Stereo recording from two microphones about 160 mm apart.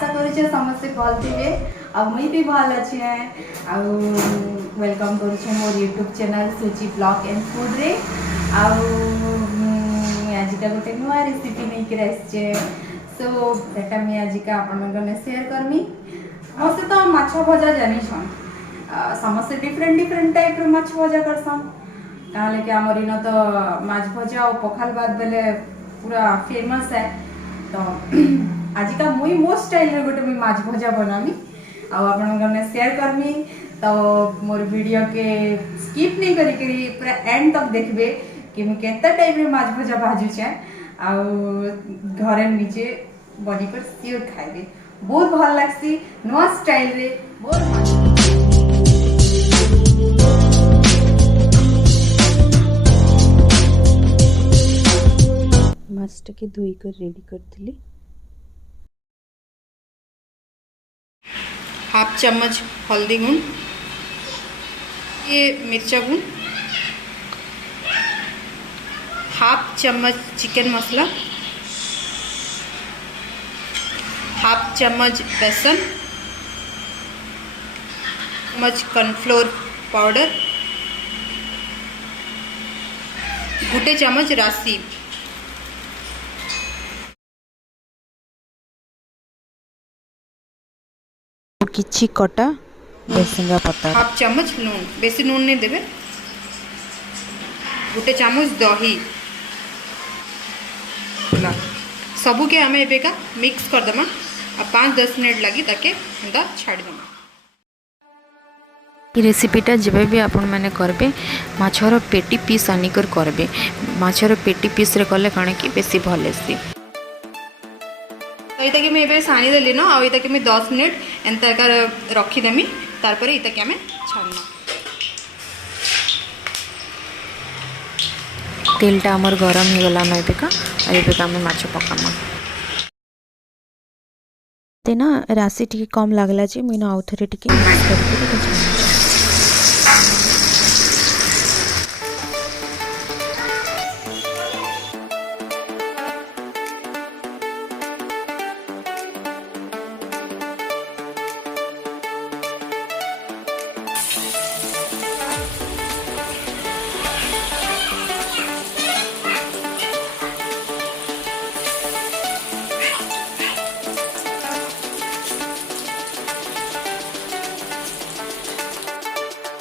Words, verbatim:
समस्ते भल थे आ मुई भी भल अच्छे हैं। वेलकम करुँ मोर यूट्यूब चैनल सुची ब्लॉग एंड फूड रे। आजिका गोटे नुआ रेसिपी नहीं कर आसचे सो सेटा मुई आजिका आपन शेयर करमी। मस्ते तो माछ भजा जानी छन समस्ते डिफरेंट डिफरेंट टाइप रो माछ भजा करसन ताले कि हमर इन तो माछ भजा और पखाल भात बेले पूरा फेमस है। तो आजिका मुई मो स्टाइल रे गोटे मुई माछ भजा बनामी आ आपन गने शेयर करमी। तो मोर वीडियो के स्किप नहीं करी करी पूरा एंड तक देखबे कि मैं केता टाइप रे माछ भजा भाजू छे आ घरे नीचे बनी पर सियोर खाइबे बहुत भल लागसी नुआ स्टाइल रे बहुत। माछटा के धोई कर रेडी करथिली। हाफ चम्मच हल्दी गुण, ये मिर्चा गुण, हाफ चम्मच चिकन मसाला, हाफ चम्मच बेसन, चम्मच कॉर्नफ्लोर पाउडर, गोटे चम्मच राशि, किछि कटा बेसिंगा पत्ता, हाफ चम्मच नून, बेसी नून नहीं देबे, गोटे चम्मच दही सबू के आमे एबेका मिक्स कर दमा आ पाँच दस मिनट लगी ताके एंदा छाड़ दमा। ये रेसिपीटा जब भी आपण मैंने करबे माछर पेटी पीस आनिकर करबे माछर पेटी पीस रे कले काणे कि बेसी भल हेसी। तो इता कि मैं एबे सानी देली न आ इता कि मैं दस मिनट एंता कर रखी देमी तार पर इता कि हमें छाड़ना। तेलटा हमर गरम हो गला न एबेका आ एबेका हमें माछ पकामा। तेना राशि टिके कम लागला जे मुई न आउ थरे टिके मिक्स करके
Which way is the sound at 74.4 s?
50° right (ahead or behind).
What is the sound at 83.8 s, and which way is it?
A woman's voice, 50° right (ahead or behind).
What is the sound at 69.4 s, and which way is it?
A woman's voice, 50° right (ahead or behind).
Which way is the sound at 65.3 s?
50° right (ahead or behind).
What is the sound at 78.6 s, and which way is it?
Speech, 55° right (ahead or behind).